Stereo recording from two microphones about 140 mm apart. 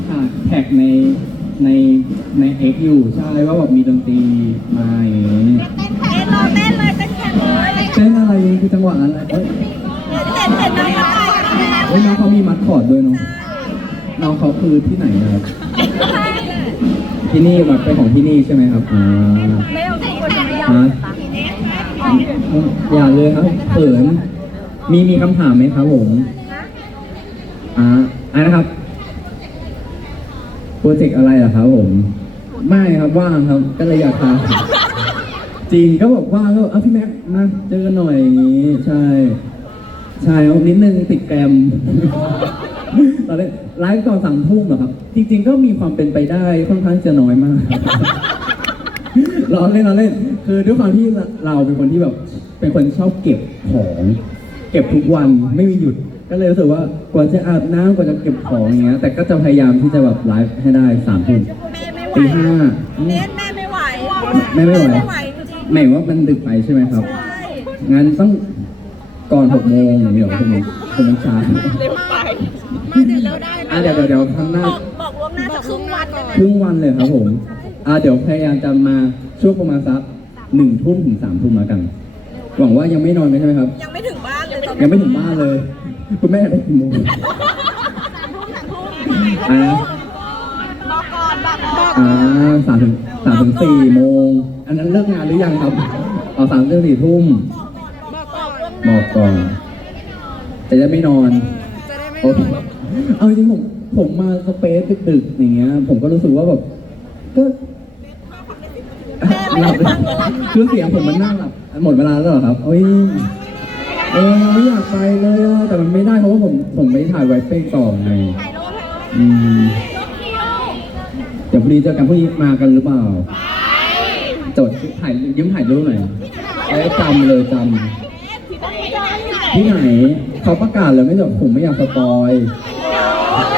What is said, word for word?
แท็กในในในเอ็กอยู่ใช่ว่าแบบมีดนตรีมาอย่างนี้เต้นแข่งเราเต้นเลยเต้นแข่งเลยเต้นอะไรคือจังหวะอะไรเอ้ยเต้นเต้นน้องเขาเฮ้ยน้องเขามีมัดคอร์ดด้วยน้องน้องเขาคือที่ไหนครับที่นี่แบบเป็นของที่นี่ใช่ไหมครับอ่าฮะอย่าเลยครับเขินมีมีคำถามไหมครับผมอ่าอ่านะครับโปรเจกต์อะไรอะครับผมไม่ครับว่างครับก็เลยอยากทำจริงก็บอกว่าก็เอาพี่แม็กมาเจอกันหน่อยอย่างนี้ใช่ใช่ครับนิดนึงติดแกรมตอนนี้ไลฟ์ตอนสามทุ่มเหรอครับจริงๆก็มีความเป็นไปได้ค่อนข้างจะน้อยมากล้อเล่นล้อเล่นคือด้วยความที่เราเป็นคนที่แบบเป็นคนชอบเก็บของเก็บทุกวันไม่มีหยุดก็เลยรู้สึกว่ากว่าจะอาบน้ำกว่าจะเก็บของอย่างเงี้ยแต่ก็จะพยายามที่จะแบบไลฟ์ให้ได้สามทุ่มตีห้าแม่แม่ไม่ไหวแม่ไม่ไหวแม่ว่ามันดึกไปใช่ไหมครับงั้นต้องก่อนหกโมงอย่างเงี้ยหกโมงหกโมงเช้าเร็วไปมาดึกแล้วได้อ่ะเดี๋ยวเดี๋ยวเดี๋ยวข้างหน้าบอกล่วงหน้าจะครึ่งวันครึ่งวันเลยครับผมอ่ะเดี๋ยวพยายามจะมาช่วงประมาณสักหนึ่งทุ่มถึงสามทุ่มแล้วกันหวังว่ายังไม่นอนใช่ไหมครับยังไม่ถึงบ้านเลยยังไม่ถึงบ้านเลยคุณแม่ได้กี่โมงอ่าบอกก่อนบอกก่อนอ่าสามถึงสามถึงสี่โมงอันนั้นเลิกงานหรือยังครับเอาสามถึงสี่ทุ่มบอกก่อนจะได้ไม่นอนโอเคเอาจริงผมผมมาสเปซดึกๆอย่างเงี้ยผมก็รู้สึกว่าแบบก็หลับคือเสียงผมมันนั่งหลับหมดเวลาแล้วเหรอครับเอ้ยเออไม่อยากไปเลยอะแต่มันไม่ได้เพราะว่าผมผมไปถ่ายไวเป้ต่อไงอืมเดี๋ยวพรุ่งนี้เจอกันพรุ่งนี้มากันหรือเปล่าจดถ่ายยิ้มถ่ายรูปหน่อยเอ้ยจำเลยจำที่ไหนเขาประกาศเลยไม่จบผมไม่อยากสปอย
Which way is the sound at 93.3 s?
Centre (ahead or behind).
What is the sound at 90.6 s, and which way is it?
Vehicle, 35° left (ahead or behind).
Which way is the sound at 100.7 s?
20° left (ahead or behind).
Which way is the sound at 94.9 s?
20° left (ahead or behind).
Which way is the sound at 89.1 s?
50° left (ahead or behind).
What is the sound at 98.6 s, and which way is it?
Music, centre (ahead or behind).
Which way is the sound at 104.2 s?
20° left (ahead or behind).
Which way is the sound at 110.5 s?
25° left (ahead or behind).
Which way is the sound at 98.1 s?
75° left (ahead or behind).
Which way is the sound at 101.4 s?
75° left (ahead or behind).